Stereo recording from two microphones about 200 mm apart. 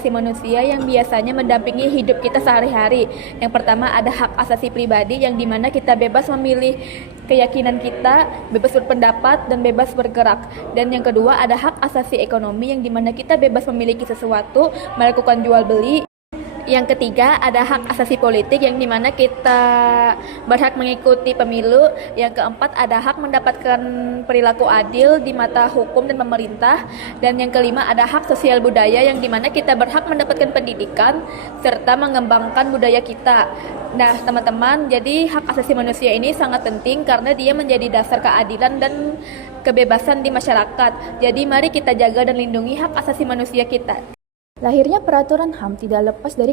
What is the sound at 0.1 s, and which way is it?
A woman's voice, 60° right (ahead or behind).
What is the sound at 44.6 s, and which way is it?
A woman's voice, 45° right (ahead or behind).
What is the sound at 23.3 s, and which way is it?
A woman's voice, 65° right (ahead or behind).